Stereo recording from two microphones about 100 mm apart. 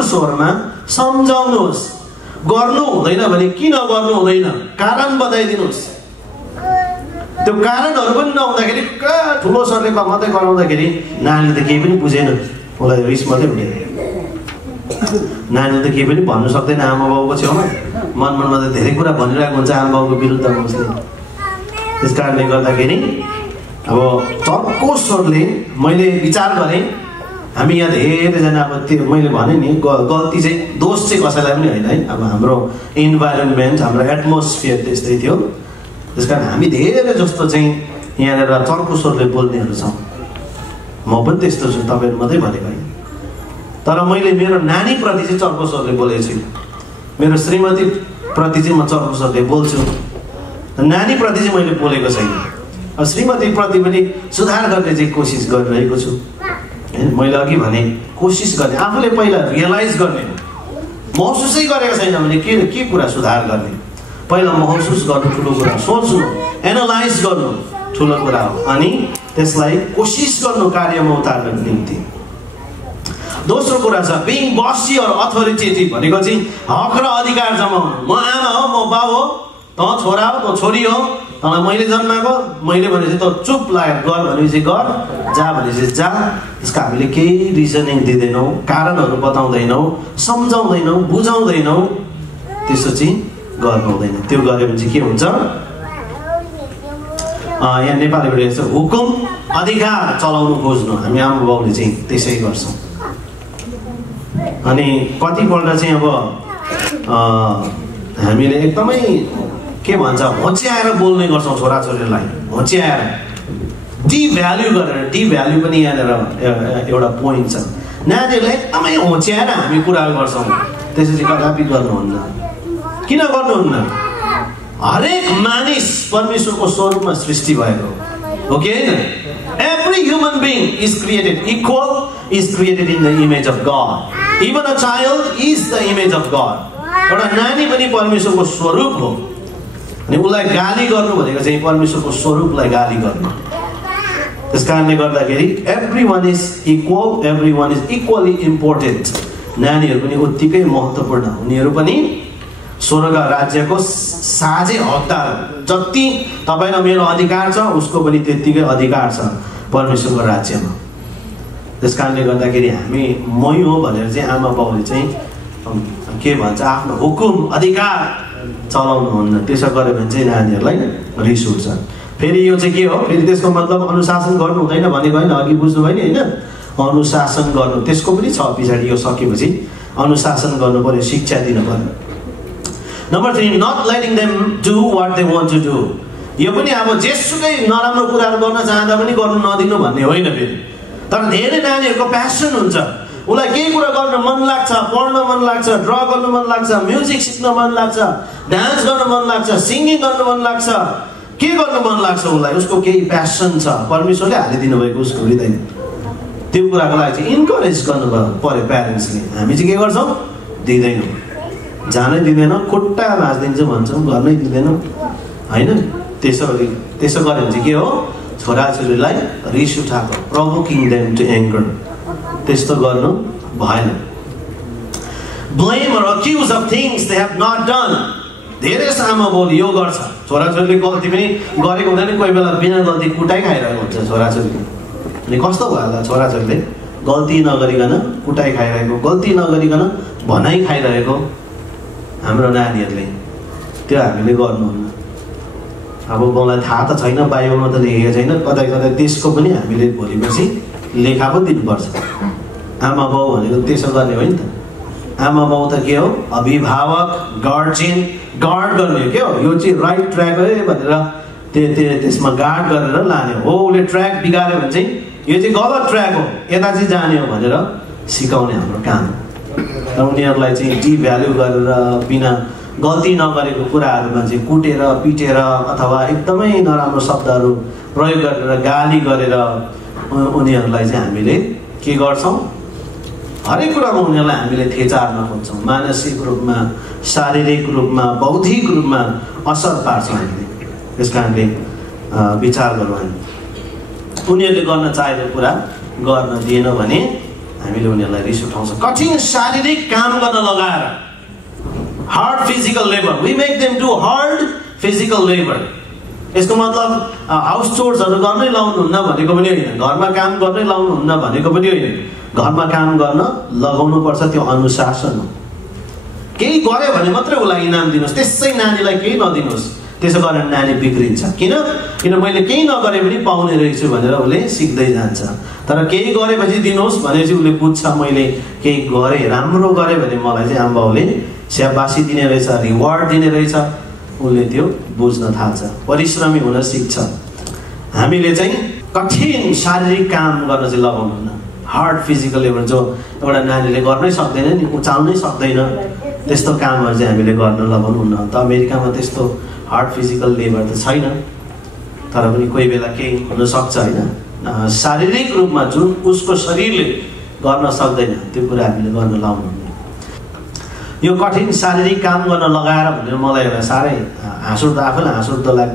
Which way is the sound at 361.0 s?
10° left (ahead or behind).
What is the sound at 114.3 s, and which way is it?
A man's voice, 5° left (ahead or behind).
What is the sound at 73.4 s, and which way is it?
A man's voice, 10° left (ahead or behind).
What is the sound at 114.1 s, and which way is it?
Speech, centre (ahead or behind).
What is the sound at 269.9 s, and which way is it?
A man's voice, 5° left (ahead or behind).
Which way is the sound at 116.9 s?
10° left (ahead or behind).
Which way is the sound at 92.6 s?
5° left (ahead or behind).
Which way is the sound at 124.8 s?
10° left (ahead or behind).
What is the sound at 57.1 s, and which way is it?
A man's voice, 10° left (ahead or behind).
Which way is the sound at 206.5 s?
10° left (ahead or behind).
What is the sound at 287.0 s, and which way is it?
Speech, 10° left (ahead or behind).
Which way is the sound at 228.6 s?
10° left (ahead or behind).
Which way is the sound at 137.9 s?
10° left (ahead or behind).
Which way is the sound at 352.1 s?
5° left (ahead or behind).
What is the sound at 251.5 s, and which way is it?
A man's voice, 10° left (ahead or behind).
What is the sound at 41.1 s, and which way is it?
A man's voice, 10° left (ahead or behind).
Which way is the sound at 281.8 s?
5° left (ahead or behind).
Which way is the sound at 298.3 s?
10° left (ahead or behind).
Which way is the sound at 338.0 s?
5° left (ahead or behind).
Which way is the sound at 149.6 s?
5° left (ahead or behind).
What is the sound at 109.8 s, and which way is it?
A man's voice, 10° left (ahead or behind).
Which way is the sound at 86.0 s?
5° left (ahead or behind).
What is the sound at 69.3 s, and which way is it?
A man's voice, 5° left (ahead or behind).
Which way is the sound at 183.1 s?
5° left (ahead or behind).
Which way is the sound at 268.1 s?
5° left (ahead or behind).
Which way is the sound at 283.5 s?
5° left (ahead or behind).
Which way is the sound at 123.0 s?
10° left (ahead or behind).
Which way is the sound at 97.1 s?
10° left (ahead or behind).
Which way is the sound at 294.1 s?
5° left (ahead or behind).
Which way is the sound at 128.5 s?
10° left (ahead or behind).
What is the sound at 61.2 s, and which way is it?
A man's voice, 10° left (ahead or behind).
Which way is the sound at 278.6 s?
5° left (ahead or behind).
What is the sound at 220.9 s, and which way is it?
A man's voice, 5° left (ahead or behind).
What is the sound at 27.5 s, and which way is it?
A man's voice, 10° left (ahead or behind).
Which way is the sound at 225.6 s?
10° left (ahead or behind).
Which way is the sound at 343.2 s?
10° left (ahead or behind).